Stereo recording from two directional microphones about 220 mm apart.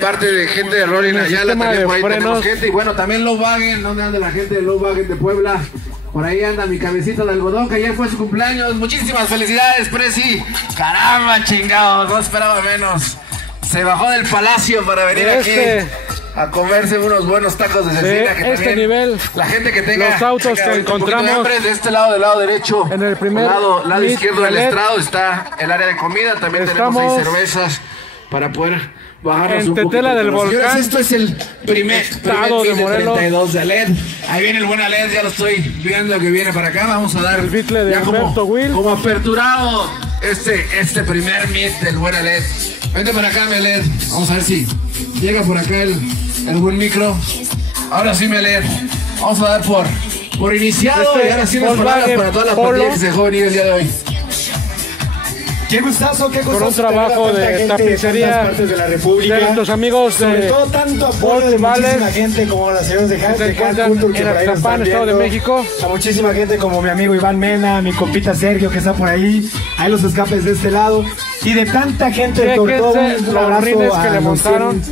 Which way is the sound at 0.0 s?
5° right (ahead or behind).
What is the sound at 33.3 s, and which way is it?
A man's voice, 40° left (ahead or behind).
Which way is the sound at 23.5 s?
15° left (ahead or behind).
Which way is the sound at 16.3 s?
45° left (ahead or behind).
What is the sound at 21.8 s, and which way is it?
A man's voice, 15° left (ahead or behind).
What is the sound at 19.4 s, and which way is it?
Speech, 45° left (ahead or behind).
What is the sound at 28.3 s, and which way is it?
A man's voice, 30° left (ahead or behind).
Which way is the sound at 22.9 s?
15° right (ahead or behind).